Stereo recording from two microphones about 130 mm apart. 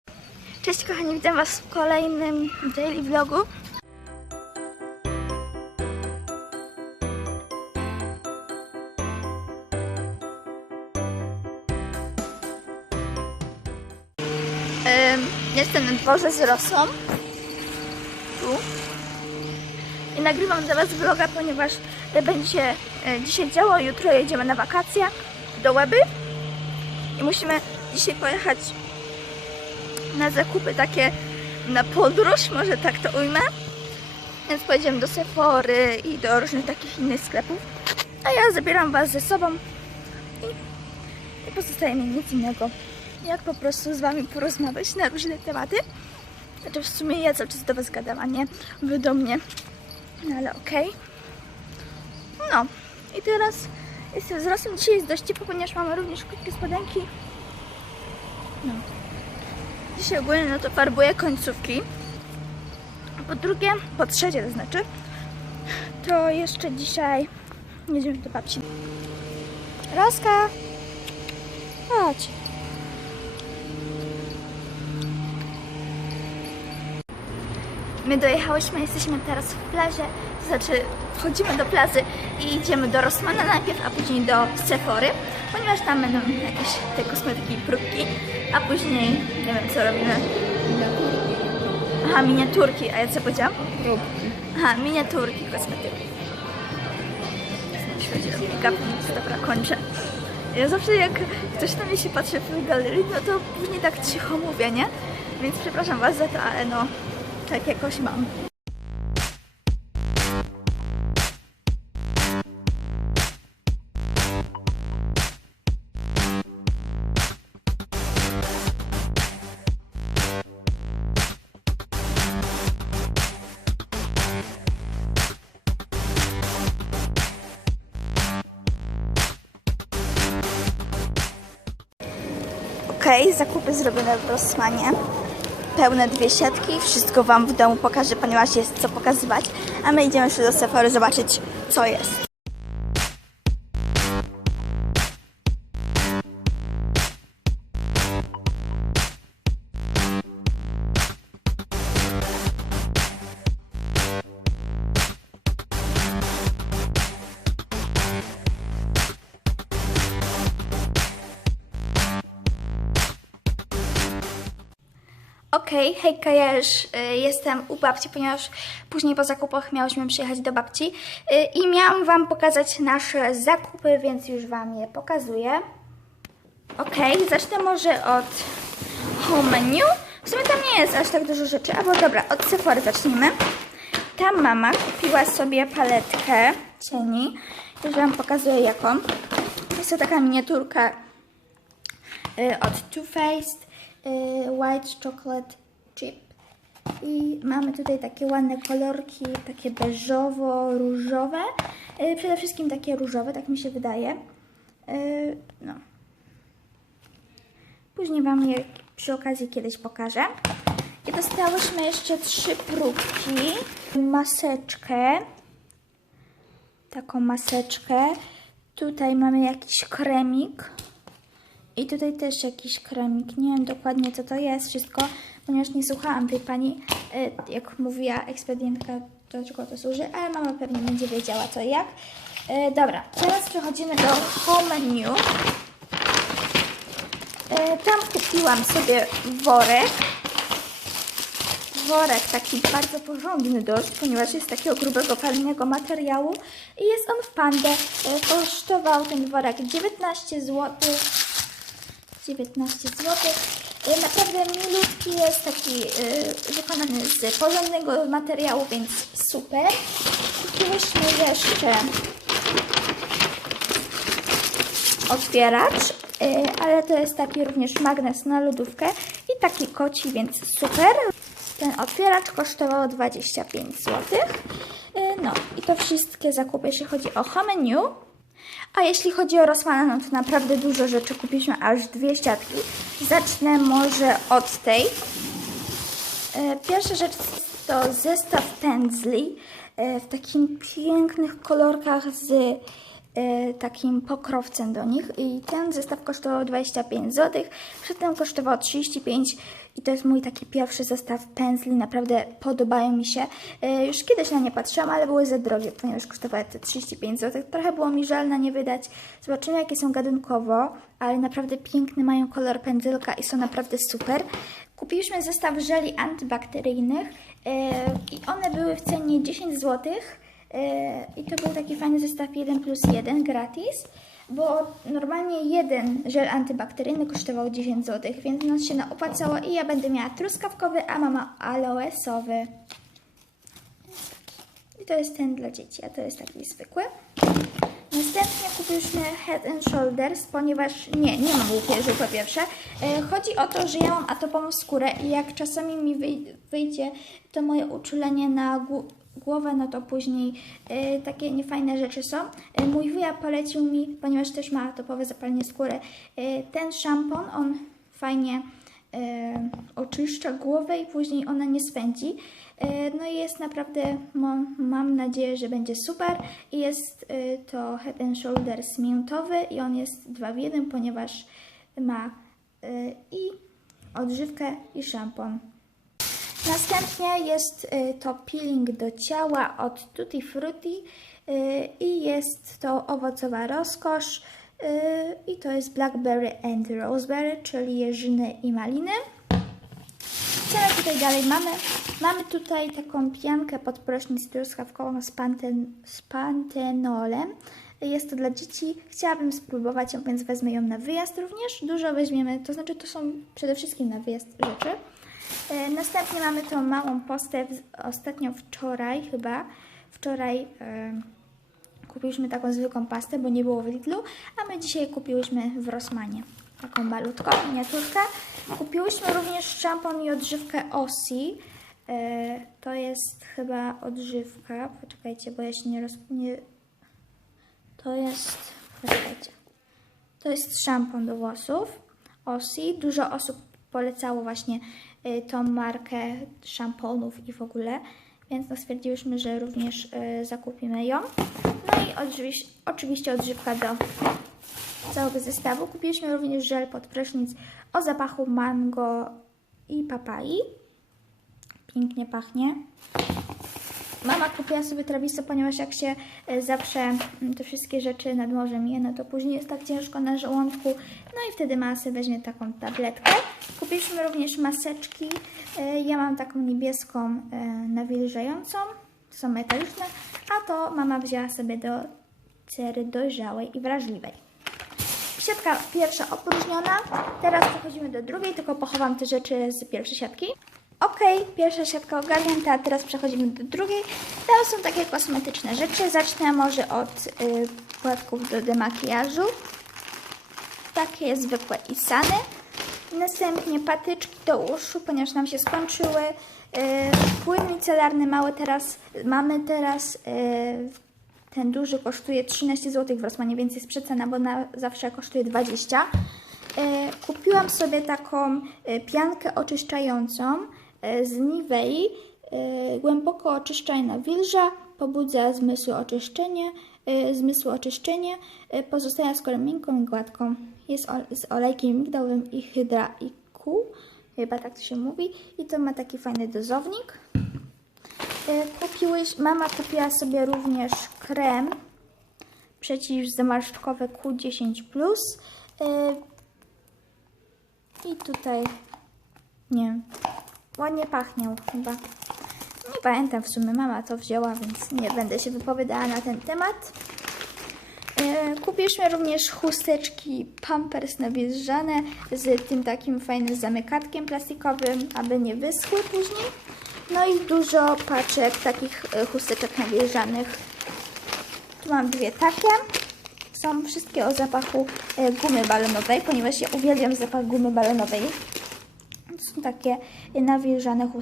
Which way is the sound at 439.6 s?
15° right (ahead or behind).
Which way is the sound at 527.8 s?
30° right (ahead or behind).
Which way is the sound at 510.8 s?
15° right (ahead or behind).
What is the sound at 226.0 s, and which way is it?
A child's voice, 10° right (ahead or behind).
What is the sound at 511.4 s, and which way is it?
Speech, 40° right (ahead or behind).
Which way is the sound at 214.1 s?
30° right (ahead or behind).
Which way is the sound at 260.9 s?
35° right (ahead or behind).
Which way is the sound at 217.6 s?
45° right (ahead or behind).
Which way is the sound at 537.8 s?
35° right (ahead or behind).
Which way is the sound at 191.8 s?
10° right (ahead or behind).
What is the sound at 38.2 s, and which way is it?
Speech, 15° right (ahead or behind).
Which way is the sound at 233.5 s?
20° right (ahead or behind).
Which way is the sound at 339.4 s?
20° right (ahead or behind).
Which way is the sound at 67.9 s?
15° right (ahead or behind).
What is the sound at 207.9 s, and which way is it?
Speech, 15° right (ahead or behind).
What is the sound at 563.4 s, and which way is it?
Speech, 10° right (ahead or behind).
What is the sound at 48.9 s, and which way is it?
Speech, centre (ahead or behind).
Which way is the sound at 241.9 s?
10° right (ahead or behind).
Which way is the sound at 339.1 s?
10° right (ahead or behind).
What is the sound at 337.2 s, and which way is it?
Thunk, 10° left (ahead or behind).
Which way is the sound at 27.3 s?
5° right (ahead or behind).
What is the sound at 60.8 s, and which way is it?
Speech, centre (ahead or behind).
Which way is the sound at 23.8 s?
10° right (ahead or behind).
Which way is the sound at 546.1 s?
20° right (ahead or behind).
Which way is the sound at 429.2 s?
25° right (ahead or behind).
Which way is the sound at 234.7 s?
5° right (ahead or behind).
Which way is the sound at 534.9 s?
25° right (ahead or behind).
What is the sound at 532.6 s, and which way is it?
Speech, 15° right (ahead or behind).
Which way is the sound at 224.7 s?
30° right (ahead or behind).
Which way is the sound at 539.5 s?
10° right (ahead or behind).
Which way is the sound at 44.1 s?
15° left (ahead or behind).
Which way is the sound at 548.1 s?
10° right (ahead or behind).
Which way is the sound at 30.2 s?
5° right (ahead or behind).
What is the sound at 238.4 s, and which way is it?
Speech, 25° right (ahead or behind).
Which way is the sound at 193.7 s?
20° right (ahead or behind).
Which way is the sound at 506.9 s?
20° right (ahead or behind).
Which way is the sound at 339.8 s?
10° right (ahead or behind).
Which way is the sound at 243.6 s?
15° right (ahead or behind).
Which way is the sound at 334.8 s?
10° right (ahead or behind).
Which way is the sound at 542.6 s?
10° right (ahead or behind).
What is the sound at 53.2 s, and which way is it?
Speech, 15° right (ahead or behind).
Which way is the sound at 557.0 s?
35° right (ahead or behind).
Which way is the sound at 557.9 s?
25° right (ahead or behind).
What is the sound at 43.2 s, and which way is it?
Speech, centre (ahead or behind).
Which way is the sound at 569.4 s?
10° right (ahead or behind).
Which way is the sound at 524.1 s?
20° right (ahead or behind).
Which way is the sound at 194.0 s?
35° right (ahead or behind).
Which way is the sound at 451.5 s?
45° right (ahead or behind).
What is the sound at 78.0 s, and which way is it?
A woman's voice, 5° right (ahead or behind).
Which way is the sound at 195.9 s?
25° right (ahead or behind).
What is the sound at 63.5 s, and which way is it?
Speech, 5° right (ahead or behind).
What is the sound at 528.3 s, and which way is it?
A woman's voice, 30° right (ahead or behind).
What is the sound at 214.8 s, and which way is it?
A child's voice, 10° right (ahead or behind).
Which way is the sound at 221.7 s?
20° right (ahead or behind).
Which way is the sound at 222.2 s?
35° right (ahead or behind).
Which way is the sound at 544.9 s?
15° right (ahead or behind).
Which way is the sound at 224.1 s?
20° right (ahead or behind).